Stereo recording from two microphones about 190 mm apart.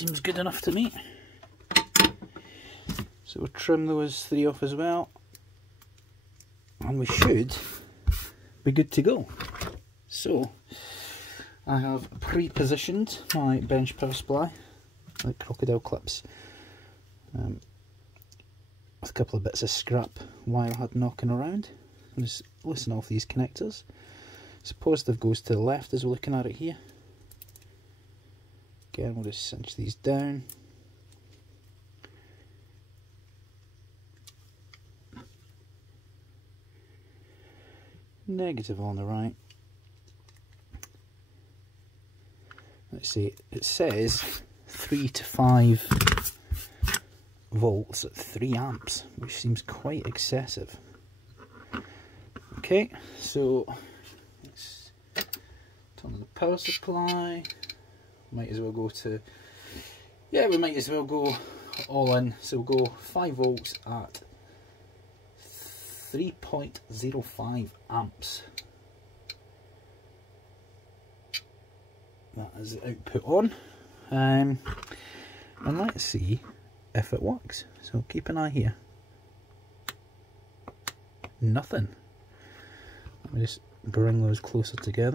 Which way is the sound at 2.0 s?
40° left (ahead or behind).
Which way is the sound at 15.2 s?
20° right (ahead or behind).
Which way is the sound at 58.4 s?
55° left (ahead or behind).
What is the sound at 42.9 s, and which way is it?
Speech, 15° right (ahead or behind).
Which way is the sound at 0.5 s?
15° left (ahead or behind).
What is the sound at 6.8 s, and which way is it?
Speech, 15° right (ahead or behind).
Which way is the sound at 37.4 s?
10° right (ahead or behind).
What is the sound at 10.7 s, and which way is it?
Speech, 25° left (ahead or behind).